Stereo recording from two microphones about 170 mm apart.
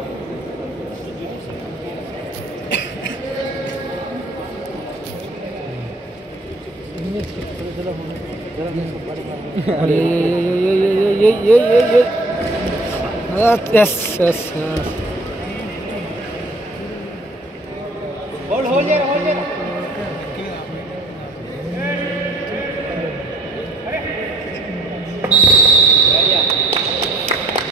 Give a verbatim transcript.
Yes, yes, yes. Hold, hold it, hold it.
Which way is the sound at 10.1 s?
10° left (ahead or behind).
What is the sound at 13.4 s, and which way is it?
A man's voice, 15° left (ahead or behind).